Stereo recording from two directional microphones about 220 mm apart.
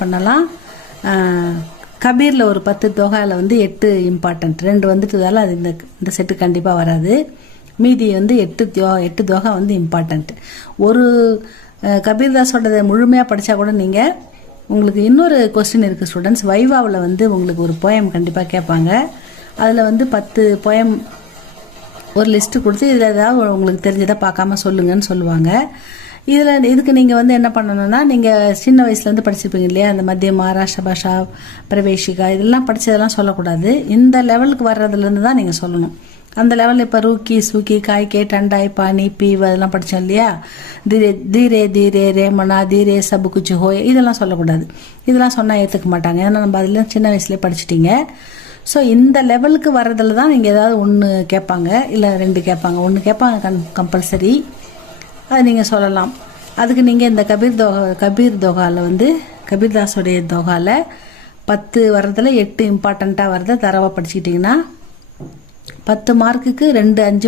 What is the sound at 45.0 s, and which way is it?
A woman's voice, 50° left (ahead or behind).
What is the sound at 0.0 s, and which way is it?
A woman's voice, 50° left (ahead or behind).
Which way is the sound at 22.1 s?
45° left (ahead or behind).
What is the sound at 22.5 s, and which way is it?
A woman's voice, 45° left (ahead or behind).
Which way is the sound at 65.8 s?
45° left (ahead or behind).